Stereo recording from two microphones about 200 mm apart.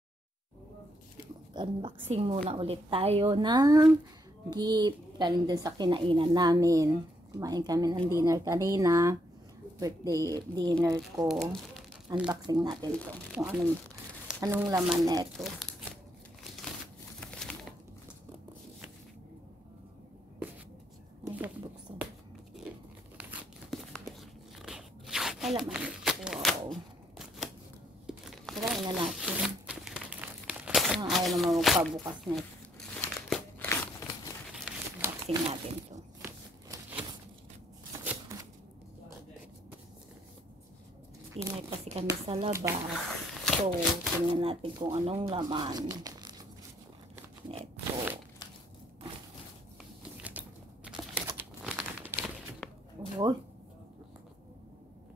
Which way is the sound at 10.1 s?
15° right (ahead or behind).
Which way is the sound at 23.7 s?
Centre (ahead or behind).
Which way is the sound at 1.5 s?
25° right (ahead or behind).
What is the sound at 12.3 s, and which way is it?
A woman's voice, 20° right (ahead or behind).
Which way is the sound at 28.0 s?
Centre (ahead or behind).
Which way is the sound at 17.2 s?
5° left (ahead or behind).